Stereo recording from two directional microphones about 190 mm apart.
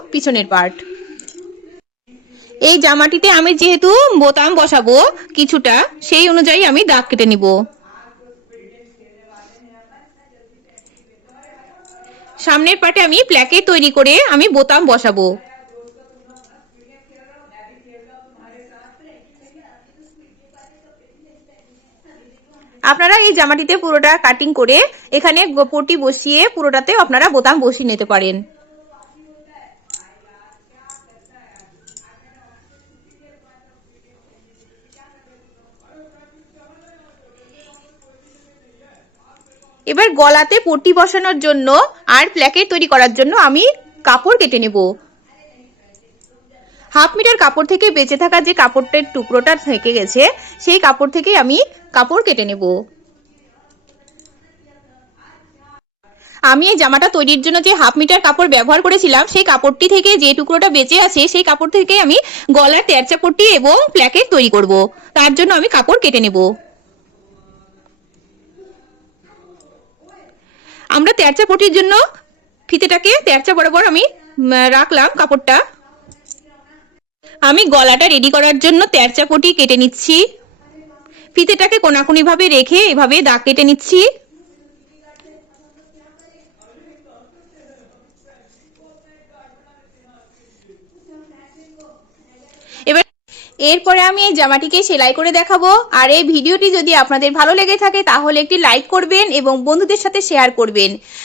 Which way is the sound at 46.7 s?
20° right (ahead or behind).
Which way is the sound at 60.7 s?
25° right (ahead or behind).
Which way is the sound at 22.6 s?
10° right (ahead or behind).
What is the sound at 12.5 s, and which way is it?
A woman's voice, 45° right (ahead or behind).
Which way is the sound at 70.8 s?
50° right (ahead or behind).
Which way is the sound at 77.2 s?
25° right (ahead or behind).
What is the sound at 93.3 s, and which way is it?
A woman's voice, 15° left (ahead or behind).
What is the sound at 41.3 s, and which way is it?
Speech, 5° left (ahead or behind).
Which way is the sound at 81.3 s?
40° right (ahead or behind).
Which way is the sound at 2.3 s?
20° right (ahead or behind).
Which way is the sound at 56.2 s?
15° right (ahead or behind).